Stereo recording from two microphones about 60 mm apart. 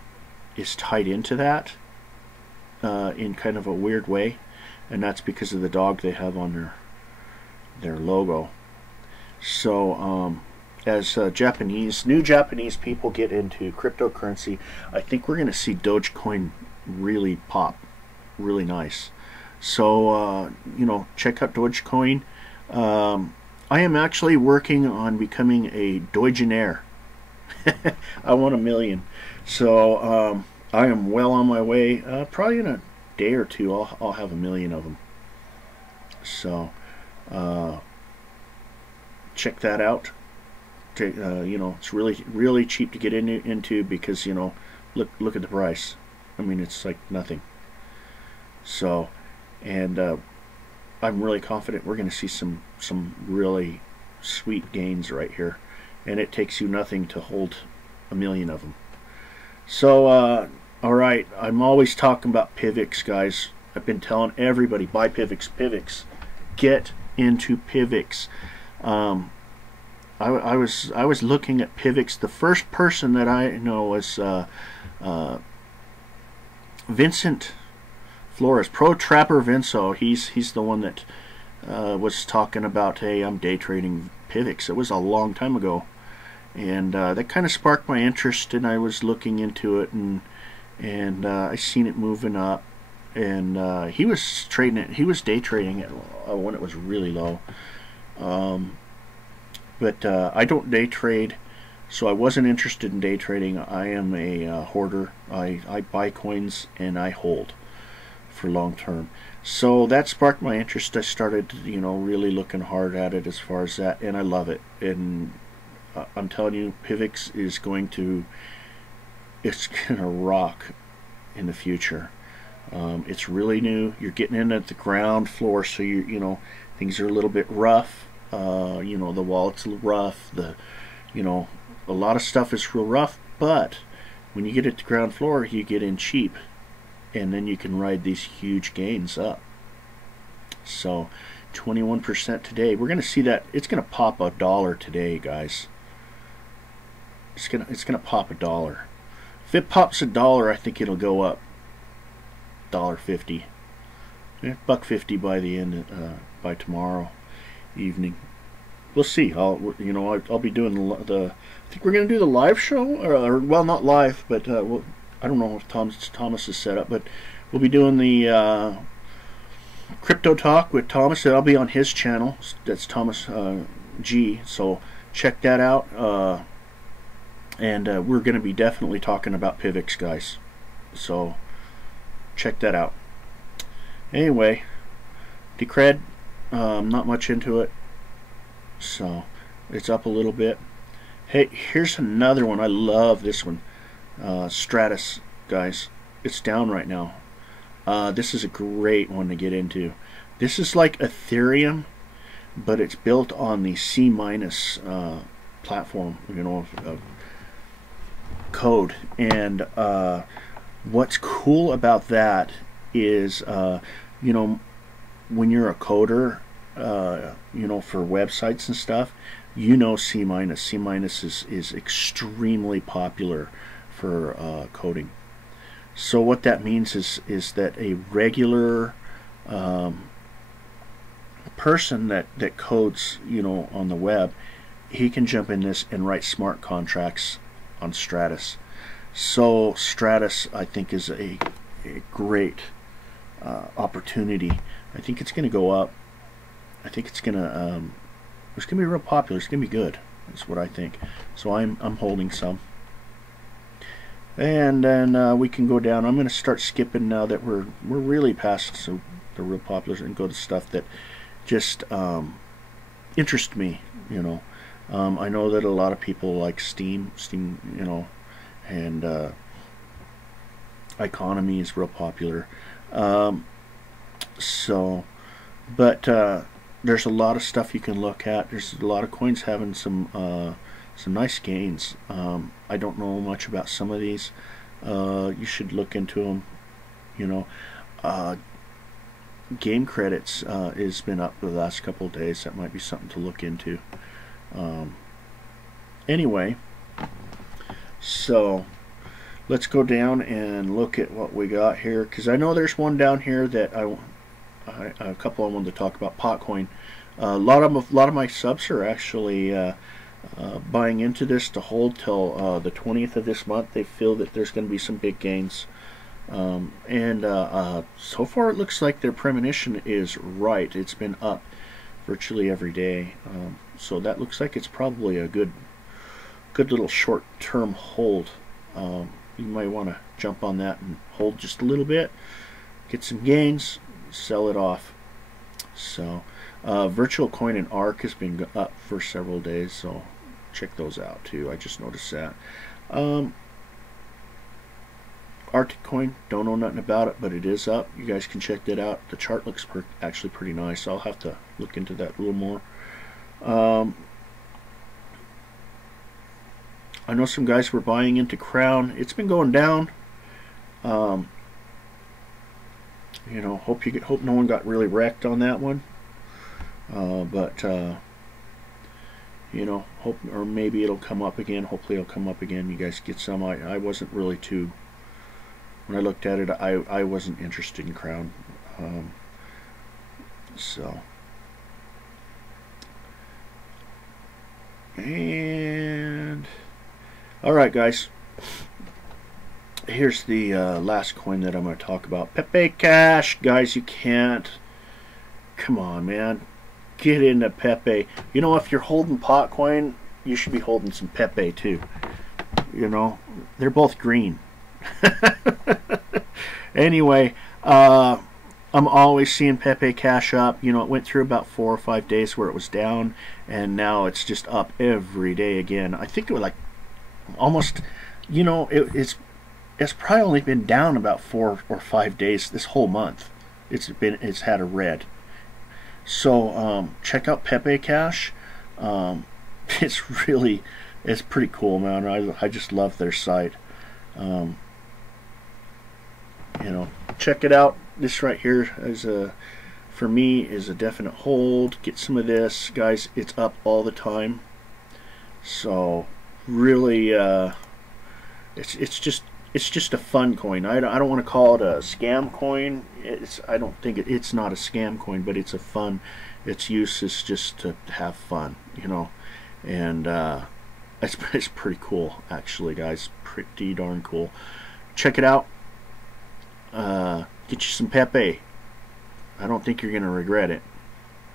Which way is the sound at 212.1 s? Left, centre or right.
Centre.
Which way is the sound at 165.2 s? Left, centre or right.
Centre.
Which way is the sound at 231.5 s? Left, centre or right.
Centre.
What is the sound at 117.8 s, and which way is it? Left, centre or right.
Speech, centre.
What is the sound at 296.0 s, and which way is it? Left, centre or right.
Speech, centre.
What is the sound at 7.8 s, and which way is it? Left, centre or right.
Speech, centre.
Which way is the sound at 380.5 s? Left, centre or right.
Centre.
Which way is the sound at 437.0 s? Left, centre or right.
Centre.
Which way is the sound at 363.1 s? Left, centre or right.
Centre.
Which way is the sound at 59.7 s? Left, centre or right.
Centre.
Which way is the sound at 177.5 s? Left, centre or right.
Centre.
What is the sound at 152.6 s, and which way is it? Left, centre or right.
Speech, centre.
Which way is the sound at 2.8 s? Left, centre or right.
Centre.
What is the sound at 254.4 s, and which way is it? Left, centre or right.
Speech, centre.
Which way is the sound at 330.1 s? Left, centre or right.
Centre.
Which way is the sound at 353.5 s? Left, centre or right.
Centre.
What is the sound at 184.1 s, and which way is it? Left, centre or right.
Speech, centre.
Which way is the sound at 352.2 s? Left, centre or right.
Centre.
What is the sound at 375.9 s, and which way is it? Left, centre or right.
Speech, centre.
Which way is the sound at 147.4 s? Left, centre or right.
Centre.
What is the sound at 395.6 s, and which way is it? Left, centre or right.
Speech, centre.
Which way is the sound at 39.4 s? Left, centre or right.
Centre.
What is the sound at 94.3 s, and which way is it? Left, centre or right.
Speech, centre.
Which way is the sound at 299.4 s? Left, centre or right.
Centre.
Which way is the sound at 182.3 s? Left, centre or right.
Centre.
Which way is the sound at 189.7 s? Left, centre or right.
Centre.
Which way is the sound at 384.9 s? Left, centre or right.
Centre.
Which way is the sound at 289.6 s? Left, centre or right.
Centre.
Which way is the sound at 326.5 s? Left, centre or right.
Centre.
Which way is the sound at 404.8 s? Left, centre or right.
Centre.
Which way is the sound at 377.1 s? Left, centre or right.
Centre.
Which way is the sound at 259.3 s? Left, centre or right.
Centre.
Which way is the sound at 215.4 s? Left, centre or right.
Centre.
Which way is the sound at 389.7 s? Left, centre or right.
Centre.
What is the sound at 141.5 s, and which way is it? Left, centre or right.
Speech, centre.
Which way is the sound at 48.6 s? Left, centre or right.
Centre.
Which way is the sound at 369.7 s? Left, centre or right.
Centre.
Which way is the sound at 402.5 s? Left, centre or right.
Centre.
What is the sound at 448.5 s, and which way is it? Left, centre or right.
Speech, centre.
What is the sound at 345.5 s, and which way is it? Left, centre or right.
Speech, centre.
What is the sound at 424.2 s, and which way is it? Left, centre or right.
Speech, centre.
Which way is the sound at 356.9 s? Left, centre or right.
Centre.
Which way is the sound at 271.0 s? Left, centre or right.
Centre.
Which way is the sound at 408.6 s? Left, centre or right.
Centre.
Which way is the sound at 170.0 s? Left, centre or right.
Centre.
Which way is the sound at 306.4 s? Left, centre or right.
Centre.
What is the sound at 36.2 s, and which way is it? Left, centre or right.
Speech, centre.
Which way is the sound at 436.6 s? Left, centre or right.
Centre.